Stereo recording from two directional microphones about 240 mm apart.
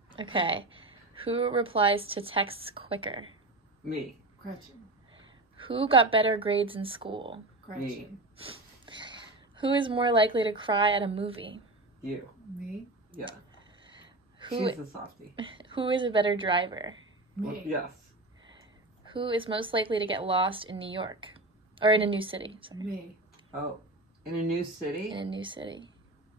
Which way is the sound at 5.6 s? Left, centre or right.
Right.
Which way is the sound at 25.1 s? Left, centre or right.
Right.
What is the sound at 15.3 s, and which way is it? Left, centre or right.
Speech, right.